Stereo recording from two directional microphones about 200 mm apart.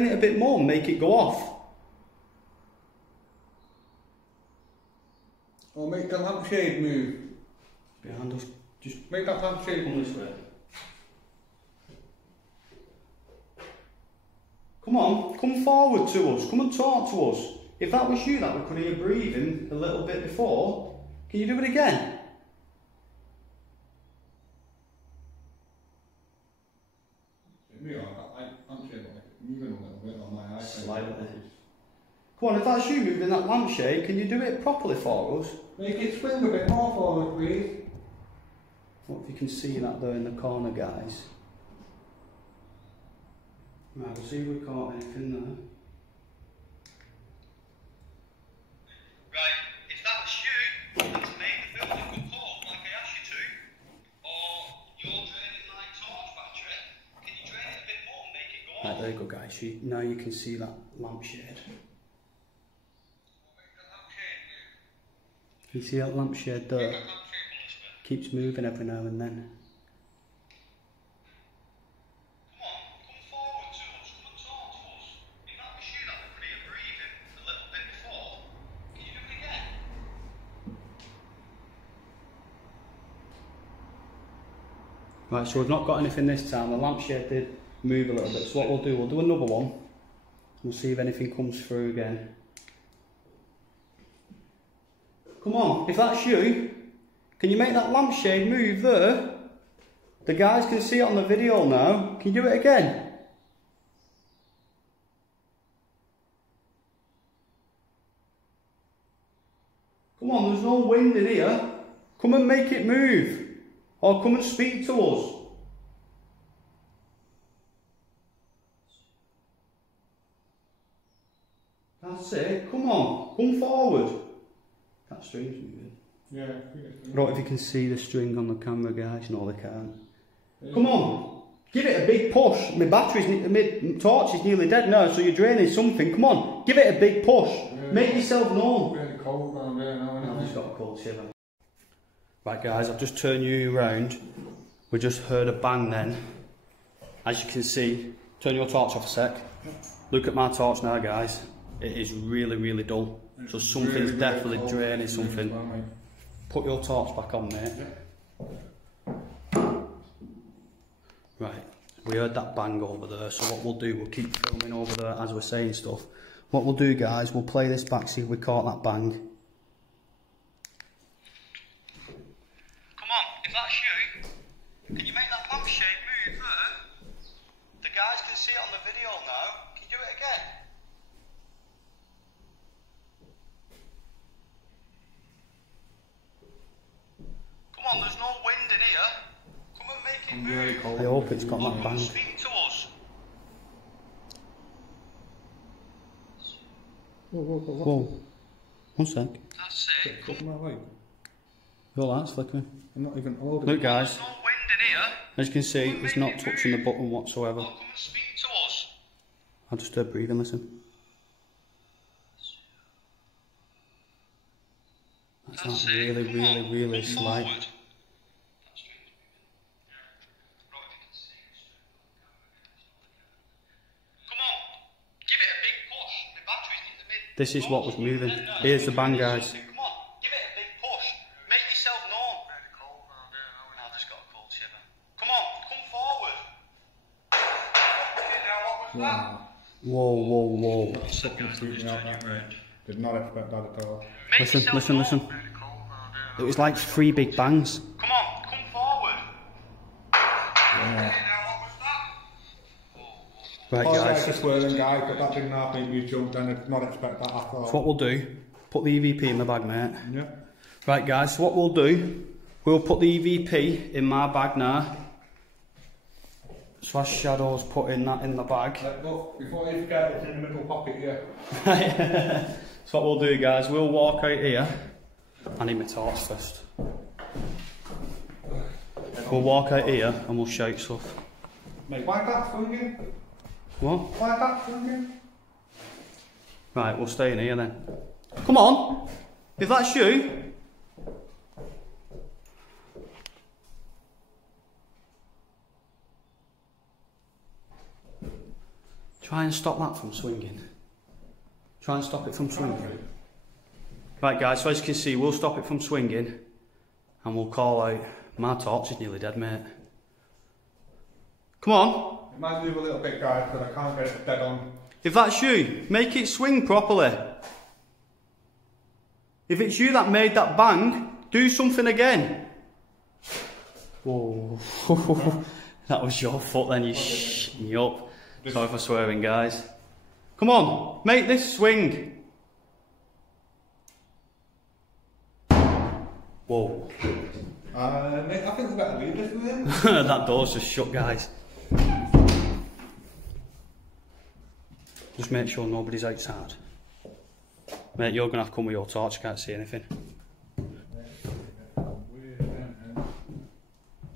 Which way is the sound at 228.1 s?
25° left (ahead or behind).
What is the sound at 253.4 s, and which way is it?
A man's voice, 20° left (ahead or behind).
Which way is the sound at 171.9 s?
20° left (ahead or behind).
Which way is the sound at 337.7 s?
45° left (ahead or behind).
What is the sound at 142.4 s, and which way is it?
A man's voice, 15° right (ahead or behind).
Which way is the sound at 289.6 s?
5° right (ahead or behind).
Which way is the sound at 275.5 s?
10° right (ahead or behind).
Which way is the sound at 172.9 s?
5° right (ahead or behind).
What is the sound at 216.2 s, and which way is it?
A man's voice, 40° left (ahead or behind).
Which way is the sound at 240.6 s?
30° left (ahead or behind).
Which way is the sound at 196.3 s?
15° left (ahead or behind).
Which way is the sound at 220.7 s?
20° left (ahead or behind).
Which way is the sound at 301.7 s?
15° right (ahead or behind).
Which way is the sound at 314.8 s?
Centre (ahead or behind).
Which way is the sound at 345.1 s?
Centre (ahead or behind).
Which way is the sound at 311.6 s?
Centre (ahead or behind).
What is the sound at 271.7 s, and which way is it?
Speech, 10° right (ahead or behind).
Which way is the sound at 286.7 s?
5° right (ahead or behind).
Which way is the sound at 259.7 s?
10° left (ahead or behind).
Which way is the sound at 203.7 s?
10° left (ahead or behind).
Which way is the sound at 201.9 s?
25° left (ahead or behind).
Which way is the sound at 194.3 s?
20° left (ahead or behind).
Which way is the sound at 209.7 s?
15° left (ahead or behind).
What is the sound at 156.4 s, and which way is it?
Speech, 20° right (ahead or behind).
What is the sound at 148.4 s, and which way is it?
Speech, 30° right (ahead or behind).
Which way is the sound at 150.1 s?
10° right (ahead or behind).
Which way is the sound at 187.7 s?
15° left (ahead or behind).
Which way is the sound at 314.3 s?
20° left (ahead or behind).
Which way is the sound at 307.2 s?
5° right (ahead or behind).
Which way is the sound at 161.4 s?
Centre (ahead or behind).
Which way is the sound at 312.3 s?
15° left (ahead or behind).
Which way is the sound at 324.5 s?
25° left (ahead or behind).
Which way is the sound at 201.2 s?
25° left (ahead or behind).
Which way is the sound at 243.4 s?
50° left (ahead or behind).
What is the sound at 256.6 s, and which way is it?
A man's voice, 40° left (ahead or behind).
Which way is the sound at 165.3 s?
15° left (ahead or behind).